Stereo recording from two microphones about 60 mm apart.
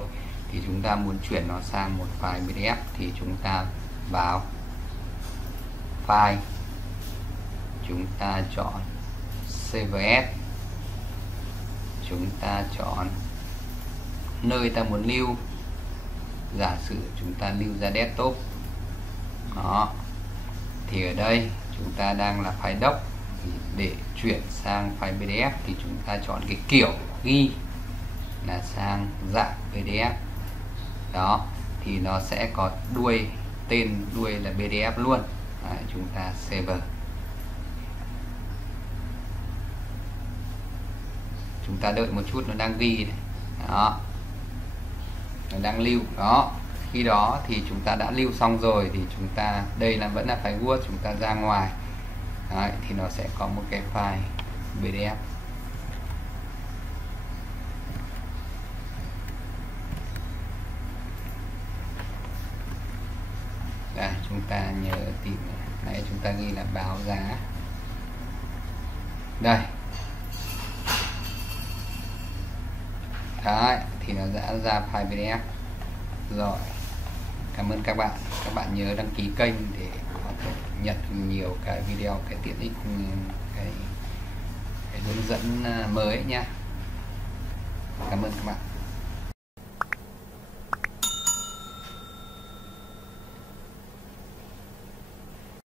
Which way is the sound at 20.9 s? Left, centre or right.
Centre.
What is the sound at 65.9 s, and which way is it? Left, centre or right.
Speech, centre.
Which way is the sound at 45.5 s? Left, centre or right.
Centre.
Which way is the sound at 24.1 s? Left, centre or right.
Centre.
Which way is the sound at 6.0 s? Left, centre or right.
Centre.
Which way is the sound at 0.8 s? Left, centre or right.
Centre.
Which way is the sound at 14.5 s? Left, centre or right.
Centre.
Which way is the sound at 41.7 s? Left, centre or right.
Centre.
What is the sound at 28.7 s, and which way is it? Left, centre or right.
Speech, centre.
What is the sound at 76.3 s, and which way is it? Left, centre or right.
Speech, centre.